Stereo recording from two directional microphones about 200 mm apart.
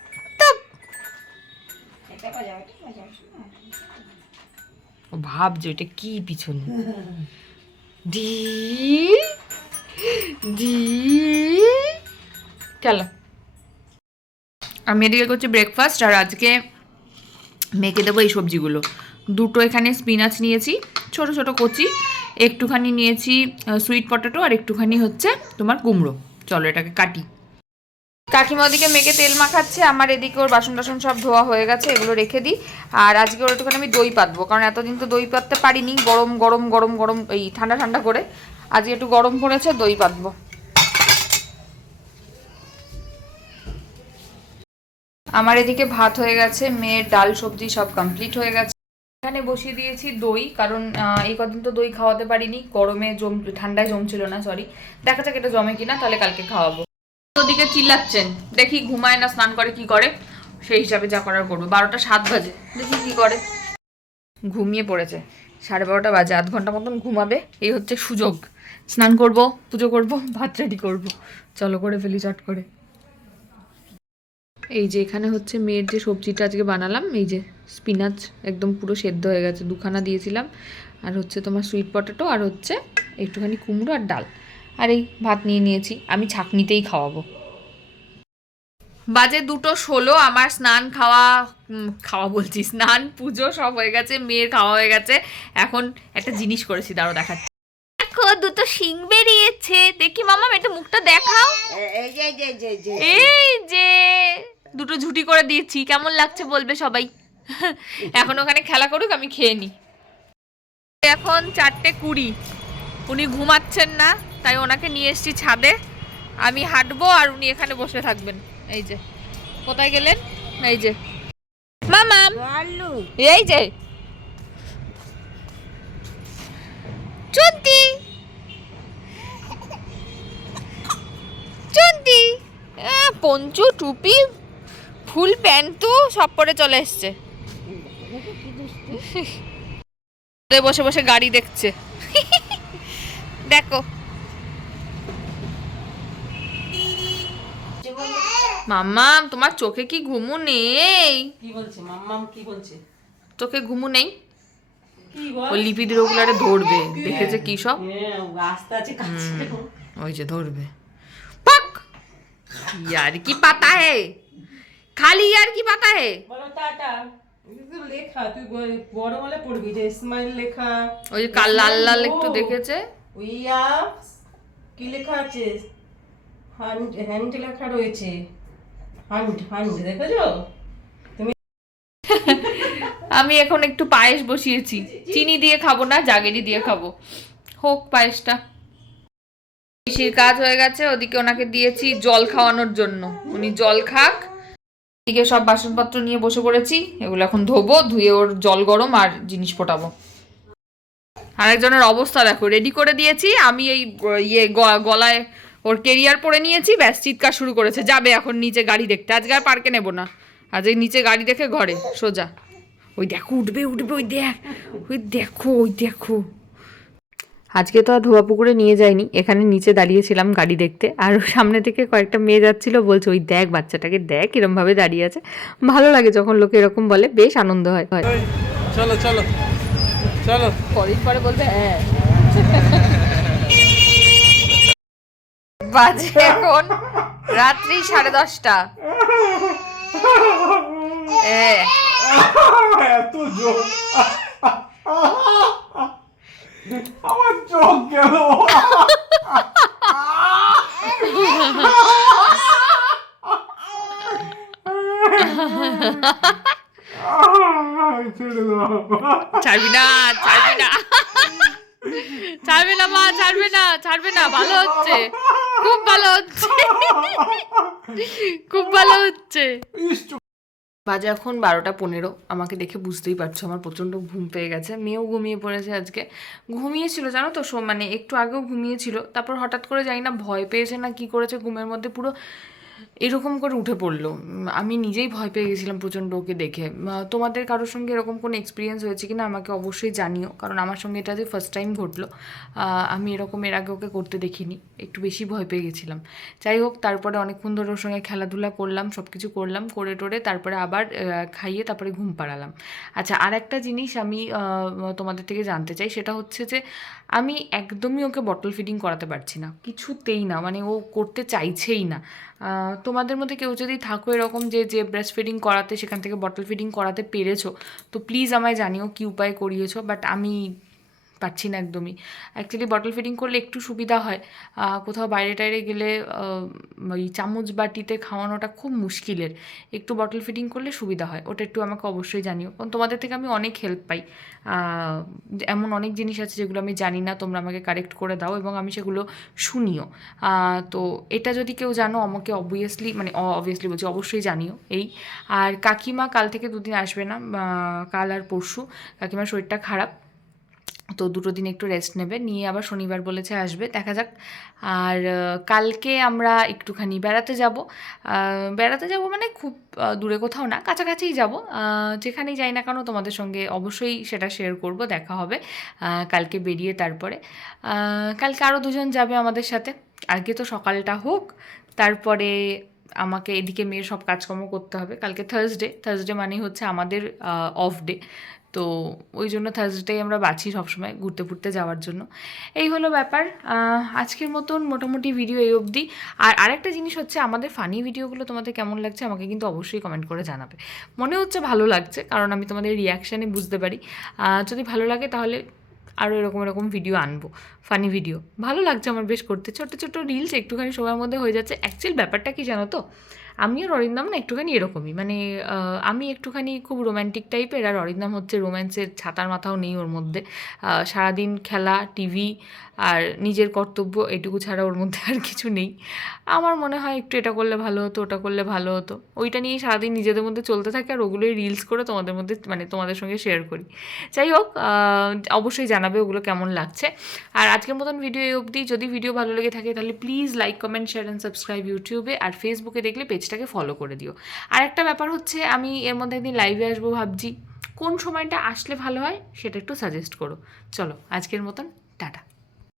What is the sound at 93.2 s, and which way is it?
Speech, 10° right (ahead or behind).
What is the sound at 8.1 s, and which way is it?
Speech, 5° right (ahead or behind).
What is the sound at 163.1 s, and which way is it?
A woman's voice, 5° right (ahead or behind).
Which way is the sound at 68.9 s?
20° right (ahead or behind).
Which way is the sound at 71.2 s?
Centre (ahead or behind).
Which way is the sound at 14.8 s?
Centre (ahead or behind).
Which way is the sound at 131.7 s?
Centre (ahead or behind).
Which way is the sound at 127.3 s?
Centre (ahead or behind).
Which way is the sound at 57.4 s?
10° right (ahead or behind).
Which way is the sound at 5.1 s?
Centre (ahead or behind).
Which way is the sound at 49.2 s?
10° left (ahead or behind).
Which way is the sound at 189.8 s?
5° left (ahead or behind).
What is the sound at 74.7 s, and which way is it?
Speech, centre (ahead or behind).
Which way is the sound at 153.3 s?
Centre (ahead or behind).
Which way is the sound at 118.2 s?
40° left (ahead or behind).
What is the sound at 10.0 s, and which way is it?
Music, 5° right (ahead or behind).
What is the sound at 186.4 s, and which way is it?
Speech, 10° left (ahead or behind).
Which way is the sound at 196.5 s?
10° right (ahead or behind).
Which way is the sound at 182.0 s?
5° left (ahead or behind).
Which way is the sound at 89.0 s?
5° left (ahead or behind).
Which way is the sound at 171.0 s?
Centre (ahead or behind).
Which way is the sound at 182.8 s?
5° left (ahead or behind).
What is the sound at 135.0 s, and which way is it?
A woman's voice, 10° right (ahead or behind).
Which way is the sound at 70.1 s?
15° right (ahead or behind).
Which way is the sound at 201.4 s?
5° right (ahead or behind).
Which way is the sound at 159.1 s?
Centre (ahead or behind).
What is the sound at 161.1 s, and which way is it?
Hiccup, centre (ahead or behind).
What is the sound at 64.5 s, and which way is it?
A woman's voice, 5° right (ahead or behind).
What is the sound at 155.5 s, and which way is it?
Speech, centre (ahead or behind).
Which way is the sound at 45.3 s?
Centre (ahead or behind).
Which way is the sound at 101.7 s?
40° right (ahead or behind).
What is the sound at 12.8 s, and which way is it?
Speech, 5° right (ahead or behind).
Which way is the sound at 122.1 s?
25° right (ahead or behind).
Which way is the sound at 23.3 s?
Centre (ahead or behind).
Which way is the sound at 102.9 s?
Centre (ahead or behind).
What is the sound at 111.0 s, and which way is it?
Speech, 5° right (ahead or behind).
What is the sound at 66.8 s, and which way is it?
A woman's voice, 15° right (ahead or behind).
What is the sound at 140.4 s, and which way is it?
Speech, centre (ahead or behind).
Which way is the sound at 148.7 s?
Centre (ahead or behind).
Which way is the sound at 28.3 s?
5° left (ahead or behind).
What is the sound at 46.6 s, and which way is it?
A woman's voice, centre (ahead or behind).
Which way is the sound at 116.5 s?
Centre (ahead or behind).